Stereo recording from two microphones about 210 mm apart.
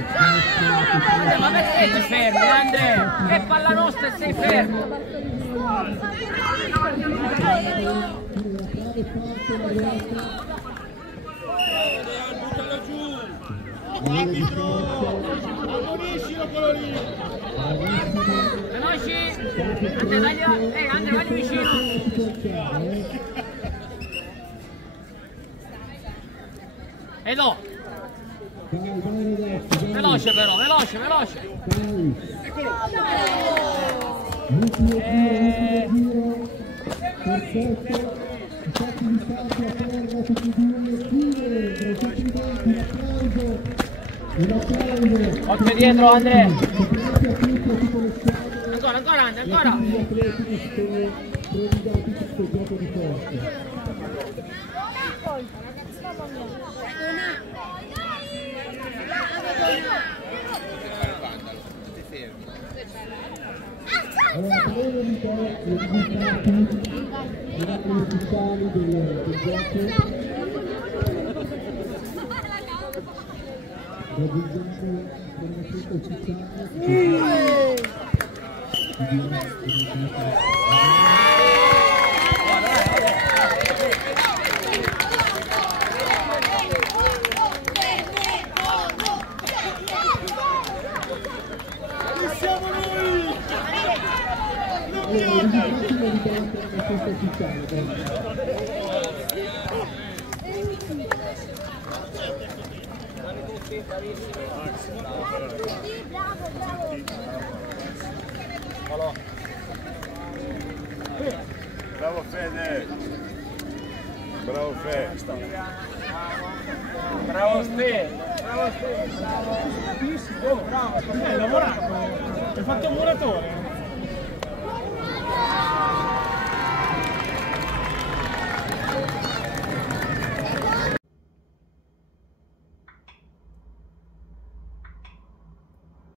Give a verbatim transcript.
Ma perché ti fermi, Andre? Che palla nostra e sei fermo! Buttalo giù! Ammoniscilo quello lì! Conosci? Andre, dagli, eh, Andre, vai vicino! E no! Veloce però, veloce, veloce! Eccolo! Eh... Occhio dietro, Andre! Ancora, ancora, Andre, ancora! Allora, vedete i risultati ufficiali del gioco Bravo Fede! Bravo Fede! Bravo Ste! Bravo Ste! Bravo! Bravo! Hai lavorato! Hai fatto un muratore!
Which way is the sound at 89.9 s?
25° left (ahead or behind).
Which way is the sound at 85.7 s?
50° left (ahead or behind).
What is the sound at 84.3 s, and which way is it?
Run, 45° left (ahead or behind).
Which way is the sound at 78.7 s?
45° left (ahead or behind).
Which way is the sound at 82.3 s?
50° left (ahead or behind).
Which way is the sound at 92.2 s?
20° left (ahead or behind).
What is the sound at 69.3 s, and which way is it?
Speech, 50° left (ahead or behind).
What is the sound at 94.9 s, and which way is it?
Chatter, 40° left (ahead or behind).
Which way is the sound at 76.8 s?
50° left (ahead or behind).